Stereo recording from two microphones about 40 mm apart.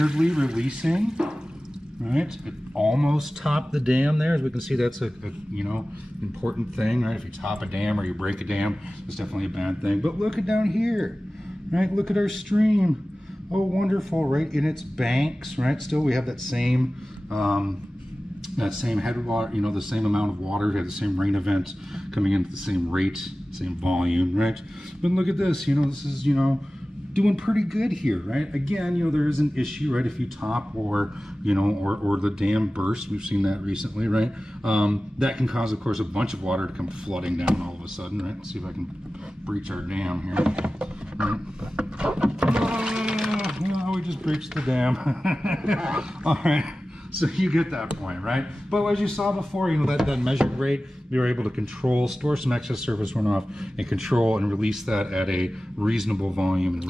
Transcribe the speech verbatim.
weirdly releasing, right? It almost topped the dam there. As we can see, that's a, a you know, important thing, right? If you top a dam or you break a dam, it's definitely a bad thing. But look at down here, right? Look at our stream. Oh, wonderful, right? In its banks, right? Still, we have that same, um, that same headwater, you know, the same amount of water. We have the same rain event coming in at the same rate, same volume, right? But look at this, you know, this is, you know, doing pretty good here, right? Again, you know, there is an issue, right? If you top or, you know, or, or the dam bursts, we've seen that recently, right? Um, that can cause, of course, a bunch of water to come flooding down all of a sudden, right? Let's see if I can breach our dam here, right? Oh, no, we just breached the dam. All right. So you get that point, right? But as you saw before, you know, that, that measured rate, we were able to control, store some excess surface runoff, and control and release that at a reasonable volume and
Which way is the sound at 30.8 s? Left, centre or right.
Centre.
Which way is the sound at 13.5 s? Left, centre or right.
Centre.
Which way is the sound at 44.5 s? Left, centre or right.
Right.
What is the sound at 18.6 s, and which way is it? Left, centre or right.
Speech, centre.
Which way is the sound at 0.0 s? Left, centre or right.
Centre.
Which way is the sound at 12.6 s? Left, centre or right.
Centre.